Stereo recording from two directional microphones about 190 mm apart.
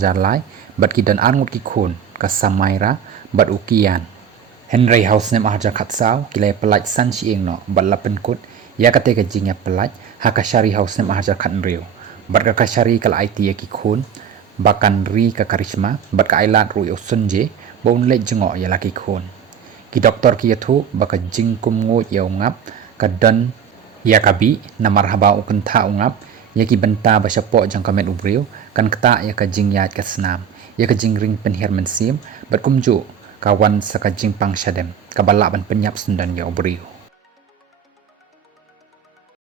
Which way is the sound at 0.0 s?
50° right (ahead or behind).